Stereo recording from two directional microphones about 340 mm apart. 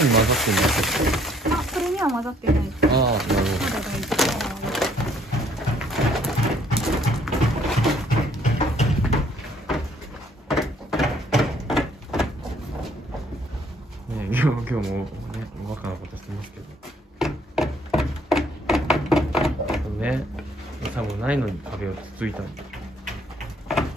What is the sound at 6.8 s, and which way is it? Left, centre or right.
Dog, centre.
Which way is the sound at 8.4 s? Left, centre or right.
Centre.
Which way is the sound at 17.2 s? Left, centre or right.
Centre.